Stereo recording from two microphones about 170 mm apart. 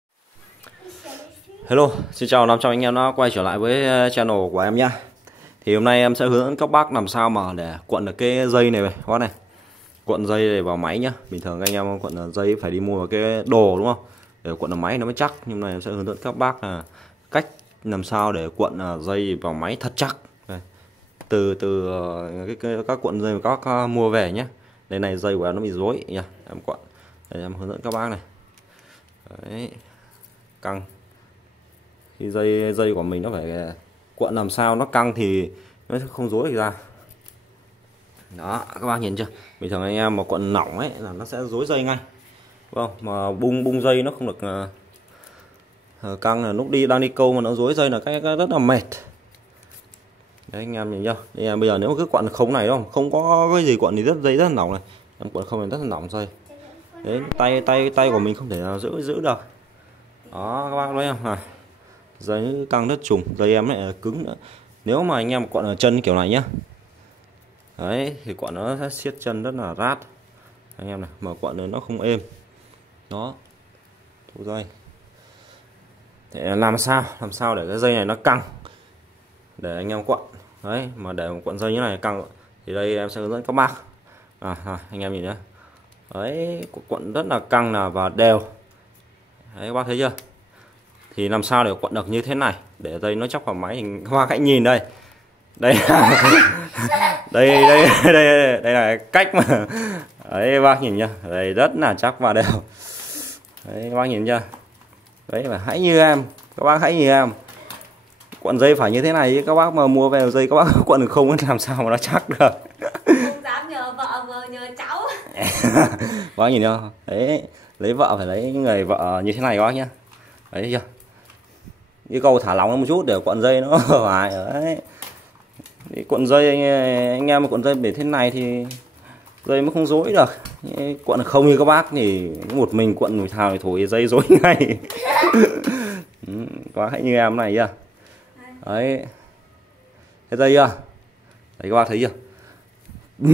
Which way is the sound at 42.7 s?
10° left (ahead or behind).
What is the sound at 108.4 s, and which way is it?
Speech, 10° right (ahead or behind).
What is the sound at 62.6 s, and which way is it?
Speech, 40° right (ahead or behind).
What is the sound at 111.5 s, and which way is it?
Speech, 5° right (ahead or behind).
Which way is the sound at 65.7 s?
35° right (ahead or behind).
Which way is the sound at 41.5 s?
30° right (ahead or behind).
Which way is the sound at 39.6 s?
10° right (ahead or behind).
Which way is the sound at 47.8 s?
25° right (ahead or behind).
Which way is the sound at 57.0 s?
40° right (ahead or behind).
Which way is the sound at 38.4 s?
Centre (ahead or behind).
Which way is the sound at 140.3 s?
15° right (ahead or behind).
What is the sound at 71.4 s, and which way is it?
Speech, 30° right (ahead or behind).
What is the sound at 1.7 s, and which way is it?
Speech, 5° right (ahead or behind).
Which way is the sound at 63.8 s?
25° right (ahead or behind).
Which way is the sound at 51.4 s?
30° right (ahead or behind).